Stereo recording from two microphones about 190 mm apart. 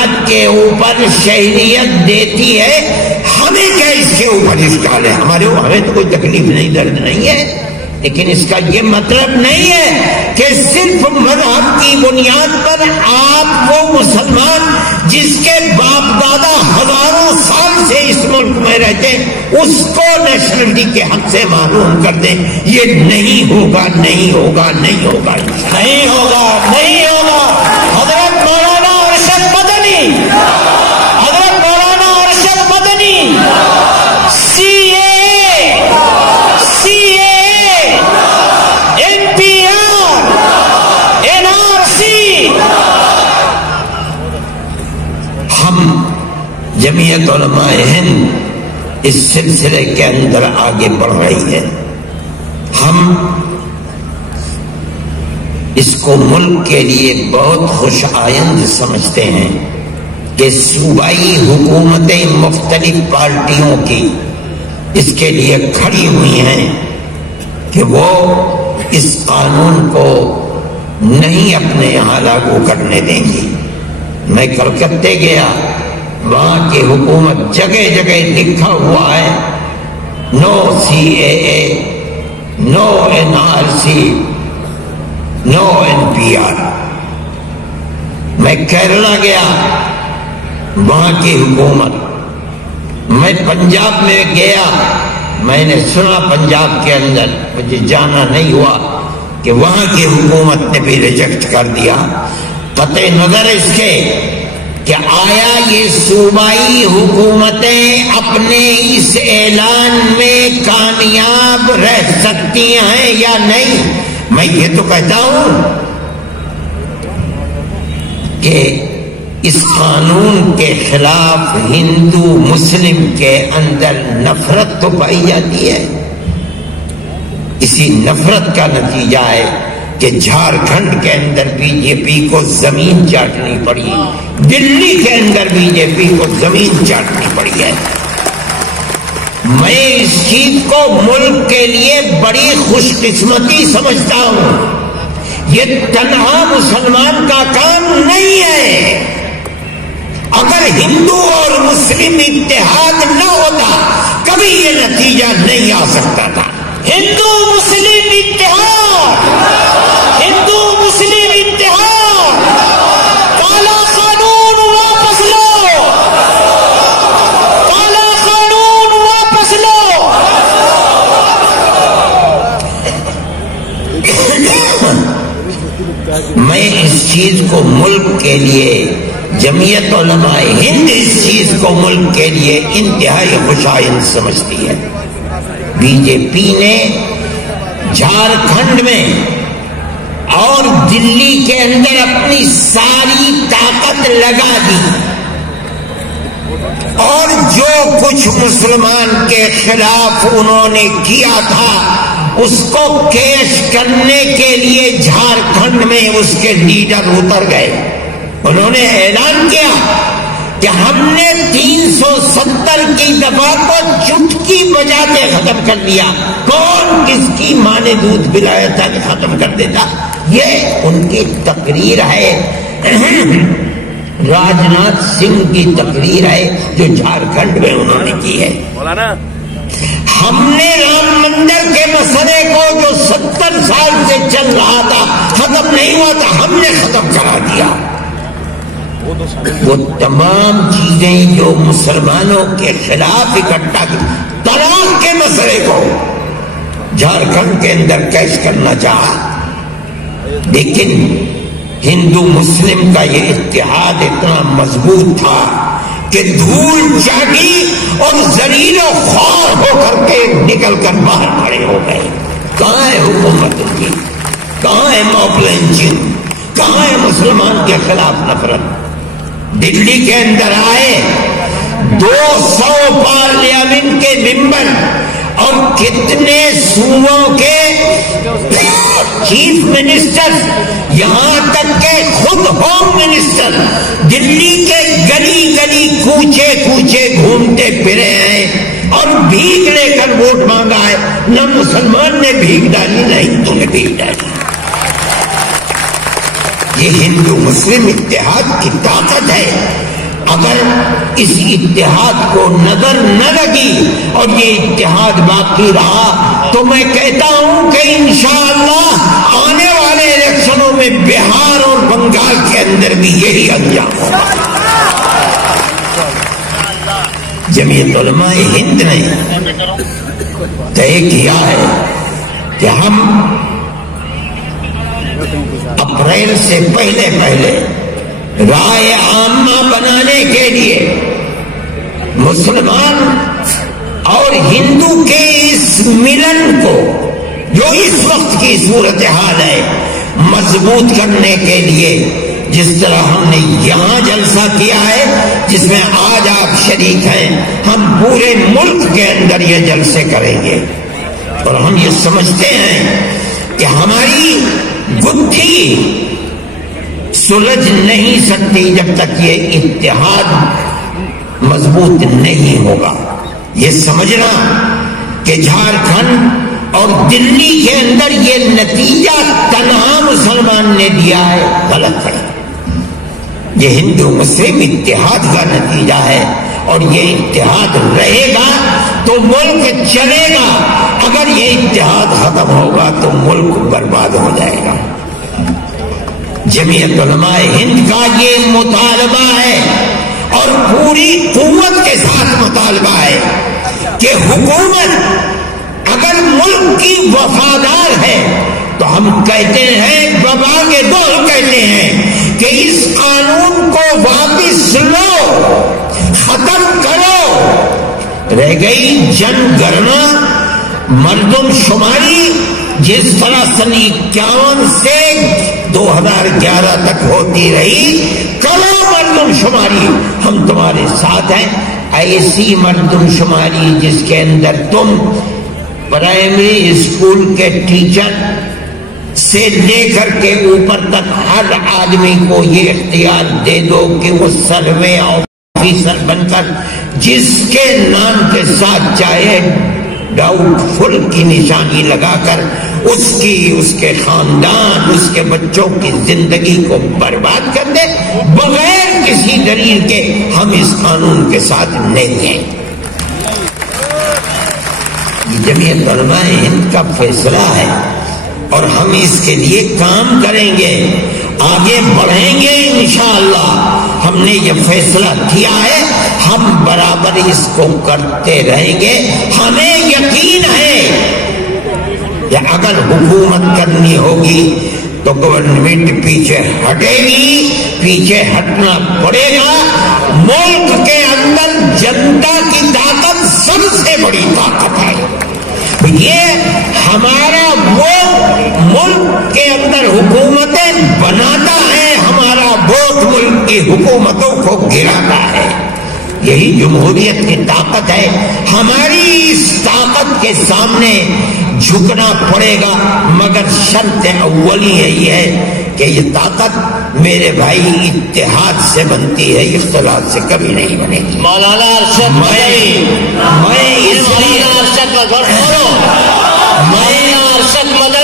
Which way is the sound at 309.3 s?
35° right (ahead or behind).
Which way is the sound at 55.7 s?
35° right (ahead or behind).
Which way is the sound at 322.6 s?
40° right (ahead or behind).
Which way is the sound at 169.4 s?
35° right (ahead or behind).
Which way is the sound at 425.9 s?
35° right (ahead or behind).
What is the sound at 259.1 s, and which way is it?
Music, 35° right (ahead or behind).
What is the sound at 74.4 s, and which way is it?
A man's voice, 35° right (ahead or behind).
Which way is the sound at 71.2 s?
35° right (ahead or behind).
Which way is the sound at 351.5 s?
35° right (ahead or behind).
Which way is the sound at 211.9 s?
35° right (ahead or behind).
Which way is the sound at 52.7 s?
35° right (ahead or behind).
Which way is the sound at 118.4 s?
35° right (ahead or behind).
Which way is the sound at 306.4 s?
35° right (ahead or behind).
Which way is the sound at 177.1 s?
35° right (ahead or behind).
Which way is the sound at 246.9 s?
35° right (ahead or behind).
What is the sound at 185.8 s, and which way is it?
A man's voice, 35° right (ahead or behind).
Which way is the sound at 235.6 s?
35° right (ahead or behind).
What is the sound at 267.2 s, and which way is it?
A man's voice, 35° right (ahead or behind).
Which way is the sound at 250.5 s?
35° right (ahead or behind).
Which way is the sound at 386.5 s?
35° right (ahead or behind).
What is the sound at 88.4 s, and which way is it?
A man's voice, 40° right (ahead or behind).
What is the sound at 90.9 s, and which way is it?
A man's voice, 35° right (ahead or behind).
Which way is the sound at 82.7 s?
35° right (ahead or behind).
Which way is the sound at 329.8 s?
35° right (ahead or behind).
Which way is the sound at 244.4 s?
35° right (ahead or behind).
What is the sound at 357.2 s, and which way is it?
Speech, 35° right (ahead or behind).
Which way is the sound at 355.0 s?
35° right (ahead or behind).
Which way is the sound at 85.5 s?
35° right (ahead or behind).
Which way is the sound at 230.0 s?
35° right (ahead or behind).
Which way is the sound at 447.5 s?
35° right (ahead or behind).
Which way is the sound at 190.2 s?
35° right (ahead or behind).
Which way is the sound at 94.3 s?
40° right (ahead or behind).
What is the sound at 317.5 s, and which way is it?
Music, 40° right (ahead or behind).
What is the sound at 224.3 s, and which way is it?
Speech, 35° right (ahead or behind).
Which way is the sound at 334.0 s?
35° right (ahead or behind).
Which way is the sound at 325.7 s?
40° right (ahead or behind).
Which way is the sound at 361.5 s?
35° right (ahead or behind).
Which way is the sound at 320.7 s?
40° right (ahead or behind).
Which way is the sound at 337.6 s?
35° right (ahead or behind).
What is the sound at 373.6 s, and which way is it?
Speech, 35° right (ahead or behind).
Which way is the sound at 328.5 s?
35° right (ahead or behind).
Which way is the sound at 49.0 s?
35° right (ahead or behind).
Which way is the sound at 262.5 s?
35° right (ahead or behind).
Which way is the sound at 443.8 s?
35° right (ahead or behind).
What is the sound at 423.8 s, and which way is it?
Music, 35° right (ahead or behind).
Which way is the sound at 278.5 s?
35° right (ahead or behind).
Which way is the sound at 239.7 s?
35° right (ahead or behind).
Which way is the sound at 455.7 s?
35° right (ahead or behind).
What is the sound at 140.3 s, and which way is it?
A man's voice, 35° right (ahead or behind).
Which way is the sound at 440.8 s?
35° right (ahead or behind).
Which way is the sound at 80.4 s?
35° right (ahead or behind).